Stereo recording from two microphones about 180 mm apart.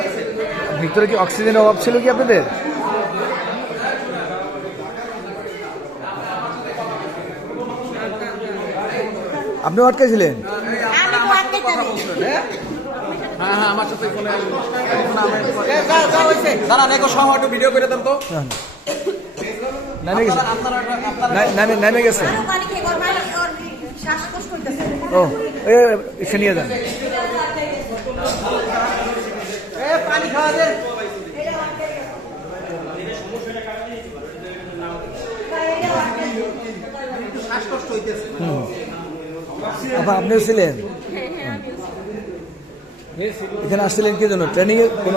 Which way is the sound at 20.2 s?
20° left (ahead or behind).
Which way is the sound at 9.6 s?
15° left (ahead or behind).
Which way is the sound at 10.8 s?
20° left (ahead or behind).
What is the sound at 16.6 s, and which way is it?
A man's voice, 25° left (ahead or behind).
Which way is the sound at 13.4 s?
20° left (ahead or behind).